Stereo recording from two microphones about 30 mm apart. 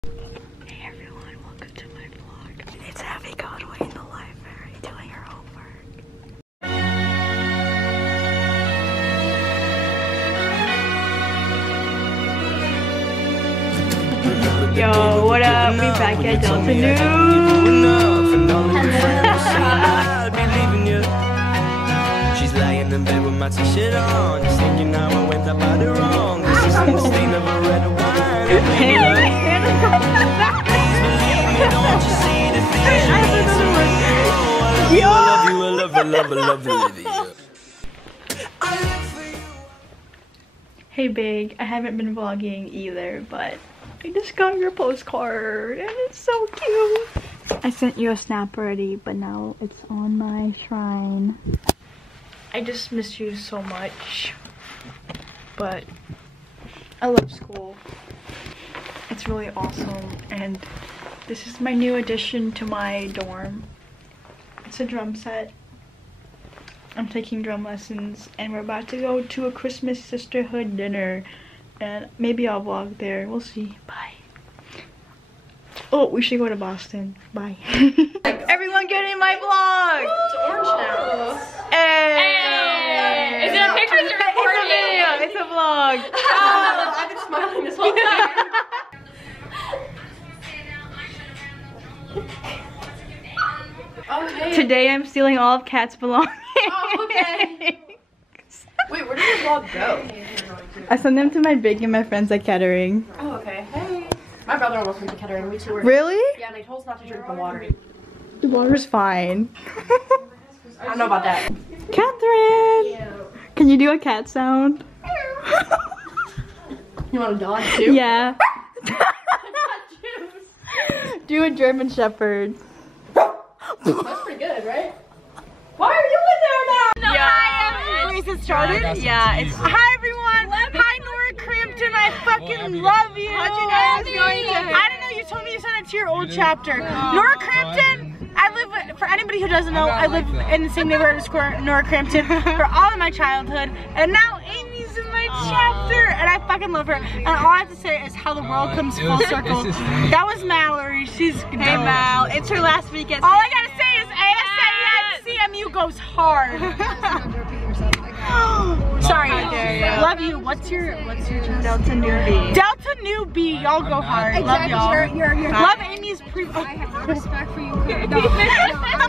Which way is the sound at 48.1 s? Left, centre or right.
Left.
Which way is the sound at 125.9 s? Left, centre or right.
Centre.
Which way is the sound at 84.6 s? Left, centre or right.
Centre.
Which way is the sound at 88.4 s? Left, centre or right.
Left.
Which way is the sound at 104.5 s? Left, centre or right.
Centre.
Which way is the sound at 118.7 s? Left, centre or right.
Left.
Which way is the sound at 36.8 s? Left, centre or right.
Centre.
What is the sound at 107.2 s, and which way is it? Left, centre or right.
Speech, centre.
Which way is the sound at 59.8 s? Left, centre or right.
Right.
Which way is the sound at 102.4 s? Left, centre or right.
Centre.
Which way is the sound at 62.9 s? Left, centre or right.
Right.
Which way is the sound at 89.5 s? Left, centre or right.
Centre.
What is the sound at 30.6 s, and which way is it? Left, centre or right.
Music, centre.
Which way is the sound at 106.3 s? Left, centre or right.
Centre.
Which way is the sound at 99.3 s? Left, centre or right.
Centre.